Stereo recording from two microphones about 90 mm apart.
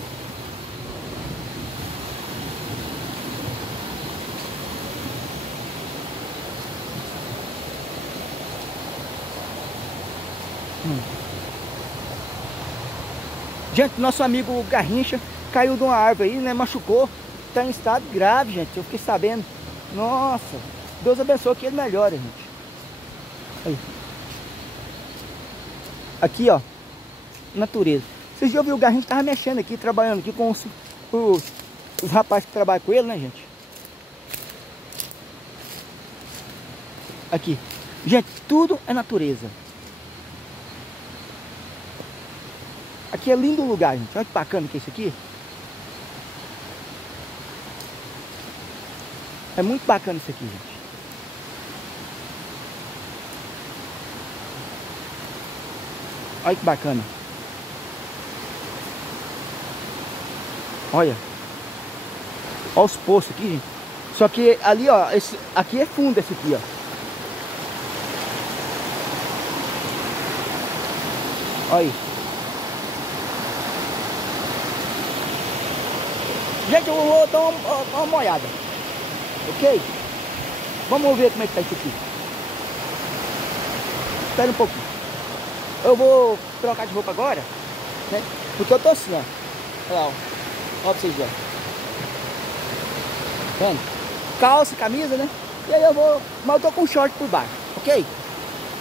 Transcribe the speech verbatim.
Hum. Gente, nosso amigo Garrincha caiu de uma árvore aí, né? Machucou. Tá em estado grave, gente. Eu fiquei sabendo. Nossa. Deus abençoe que ele melhore, gente. Aí. Aqui, ó. Natureza. Vocês já viram o Garrincha tava mexendo aqui, trabalhando aqui com os, os, os rapazes que trabalham com ele, né, gente? Aqui. Gente, tudo é natureza. Aqui é lindo o lugar, gente. Olha que bacana que é isso aqui. É muito bacana isso aqui, gente. Olha que bacana. Olha. Olha os poços aqui, gente. Só que ali, ó. Esse, aqui é fundo esse aqui, ó. Olha aí. Gente, eu vou dar uma, uma, uma olhada. Ok? Vamos ver como é que tá isso aqui. Espera um pouquinho. Eu vou trocar de roupa agora, né? Porque eu tô assim, ó. Olha lá, ó. Ó pra vocês verem. Vendo? Calça, camisa, né? E aí eu vou... Mas eu tô com short por baixo, ok?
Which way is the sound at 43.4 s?
35° left (ahead or behind).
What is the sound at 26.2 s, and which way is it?
Speech, 30° left (ahead or behind).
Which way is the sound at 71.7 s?
30° left (ahead or behind).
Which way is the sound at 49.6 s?
20° left (ahead or behind).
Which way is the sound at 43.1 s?
20° left (ahead or behind).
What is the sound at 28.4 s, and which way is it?
Speech, 40° left (ahead or behind).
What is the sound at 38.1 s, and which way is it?
Speech, 25° left (ahead or behind).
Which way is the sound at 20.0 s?
25° left (ahead or behind).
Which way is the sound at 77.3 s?
20° left (ahead or behind).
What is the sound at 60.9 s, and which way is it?
Speech, 35° left (ahead or behind).